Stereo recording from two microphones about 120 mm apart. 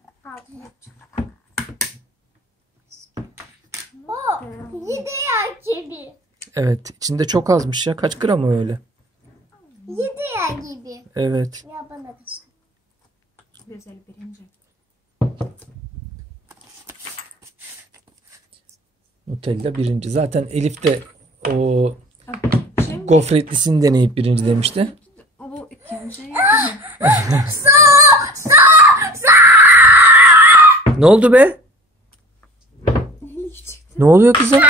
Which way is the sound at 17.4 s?
25° right (ahead or behind).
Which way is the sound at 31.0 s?
10° right (ahead or behind).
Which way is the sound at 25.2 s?
10° left (ahead or behind).